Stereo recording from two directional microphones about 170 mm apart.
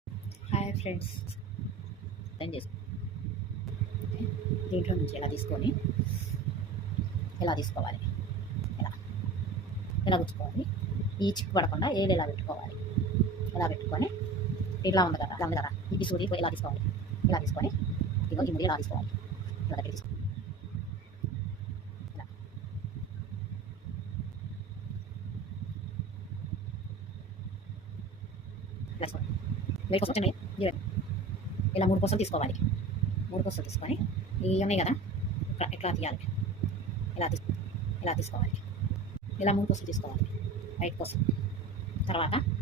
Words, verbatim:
Hi friends, అర్థం చేసుకో దీంట్లో నుంచి ఎలా తీసుకొని ఎలా తీసుకోవాలి, ఎలా ఎలా గుచ్చుకోవాలి, ఈ చిక్కు పడకుండా ఏది ఎలా పెట్టుకోవాలి, ఎలా పెట్టుకొని ఇట్లా ఉంది కదా, ఉంది కదా ఈ సూది ఎలా తీసుకోవాలి, ఇలా తీసుకొని ఇదిగో ఈ ముడి ఎలా తీసుకోవాలి, ఇలా దగ్గర తీసుకోవాలి, ఇలా వేసుకోవాలి. మీరు కోసం ఇలా మూడు కోసం తీసుకోవాలి. మూడు కోసం తీసుకొని ఇవి ఉన్నాయి కదా ఇక్కడ ఎట్లా తీయాలి, ఇలా తీ ఇలా తీసుకోవాలి. ఇలా మూడు కోసం తీసుకోవాలి వైట్ కోసం. తర్వాత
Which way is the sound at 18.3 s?
25° left (ahead or behind).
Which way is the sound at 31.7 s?
40° left (ahead or behind).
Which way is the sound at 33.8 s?
40° left (ahead or behind).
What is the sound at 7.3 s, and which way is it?
Speech, 25° left (ahead or behind).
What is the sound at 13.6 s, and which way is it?
Speech, 20° left (ahead or behind).